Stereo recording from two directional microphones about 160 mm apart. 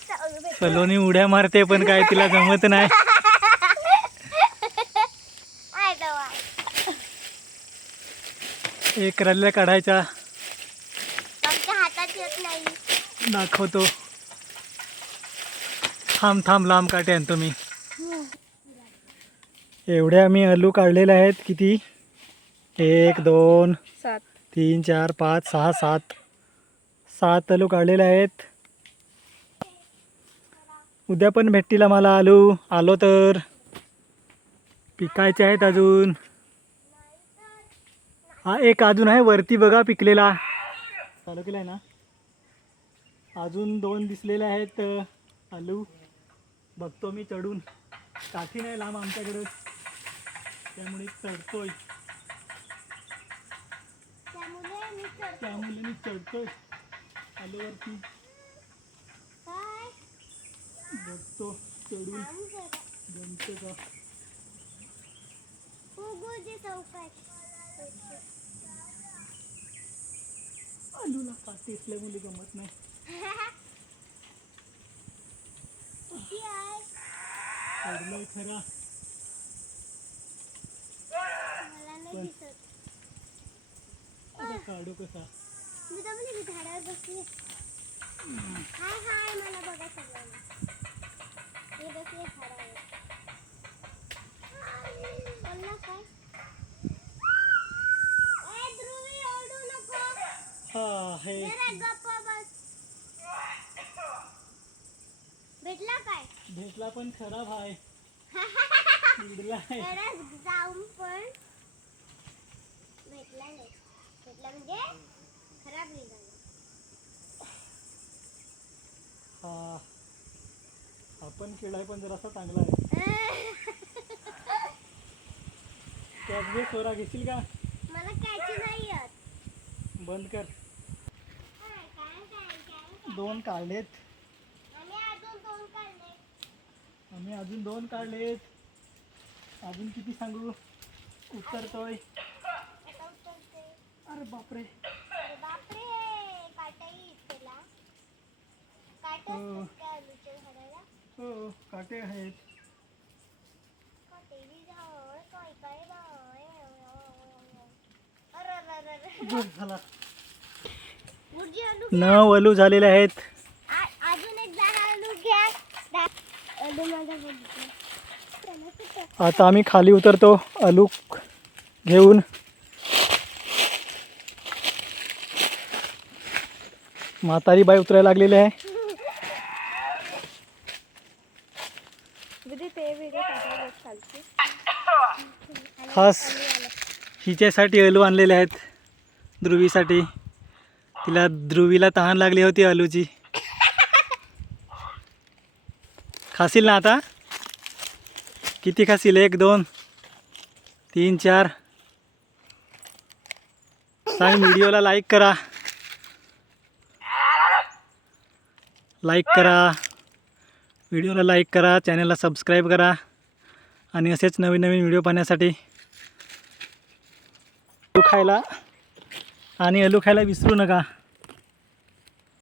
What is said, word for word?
सलोनी उड्या मारते पण काय तिला जमत नाही. एक रल्ल्या काढायचा दाखवतो. थांब थांब लांब काटे आणतो मी. एवढ्या मी आलू काढलेले आहेत. किती? एक दोन सात तीन चार पाच सहा सात सात आलू काढलेले आहेत. उद्या पण भेटतील आम्हाला आलू. आलो तर पिकायचे आहेत अजून. हा एक अजून आहे वरती बघा पिकलेला. चालू केला आहे ना. अजून दोन दिसलेले आहेत आलू. बघतो मी चढून. काठी नाही लांब आमच्याकडं त्यामुळे चढतोय. त्यामुळे मी चढतोय आलूवरती. बघतो चढून जमते का. आलूला काठी असल्यामुळे जमत नाही. चढलोय खरा काढू कसा. भेटला काय? भेटला पण खराब आहे. जाऊन पण भेटला नाही. भेटला म्हणजे खराब निघाला. हा आपण केळाय पण जरासा चांगला आहे. त्यात सोरा घेशील का? मला कॅची नाही येत. बंद कर. दोन काढलेत. आम्ही अजून दोन काढलेत. अजून किती सांगू. उतरतोय. अरे बापरे बापरे हो काटे आहेत. नऊ आलू झालेले आहेत. अजून एक आलू घ्या. आता आम्ही खाली उतरतो आलू घेऊन. म्हातारी बाई उतरायला लागलेली आहे. खास हिच्यासाठी आलू आणलेले आहेत. ध्रुवीसाठी. तिला ध्रुवीला तहान लागली होती आलूची. खाशील ना आता? किती खाशील? एक दोन तीन चार. सांग. व्हिडिओला लाईक करा. लाईक करा व्हिडिओला लाईक करा. चॅनलला सबस्क्राईब करा. आणि असेच नवीन नवीन व्हिडिओ पाहण्यासाठी. आलू खायला आणि आलू खायला विसरू नका.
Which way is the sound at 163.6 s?
75° right (ahead or behind).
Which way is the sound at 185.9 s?
15° left (ahead or behind).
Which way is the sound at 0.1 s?
5° right (ahead or behind).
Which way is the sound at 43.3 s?
25° left (ahead or behind).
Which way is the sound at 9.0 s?
15° right (ahead or behind).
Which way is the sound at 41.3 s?
25° left (ahead or behind).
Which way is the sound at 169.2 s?
10° left (ahead or behind).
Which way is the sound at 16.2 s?
10° right (ahead or behind).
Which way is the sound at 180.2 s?
60° right (ahead or behind).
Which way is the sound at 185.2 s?
65° right (ahead or behind).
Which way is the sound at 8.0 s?
70° right (ahead or behind).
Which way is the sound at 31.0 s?
10° right (ahead or behind).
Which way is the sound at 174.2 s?
35° right (ahead or behind).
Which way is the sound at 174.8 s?
60° right (ahead or behind).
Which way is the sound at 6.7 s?
55° right (ahead or behind).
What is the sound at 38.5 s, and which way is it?
Speech, 10° right (ahead or behind).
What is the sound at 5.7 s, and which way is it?
Snake, centre (ahead or behind).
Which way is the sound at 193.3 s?
35° left (ahead or behind).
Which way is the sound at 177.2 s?
5° left (ahead or behind).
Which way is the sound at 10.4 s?
60° right (ahead or behind).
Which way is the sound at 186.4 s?
65° right (ahead or behind).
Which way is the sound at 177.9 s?
5° left (ahead or behind).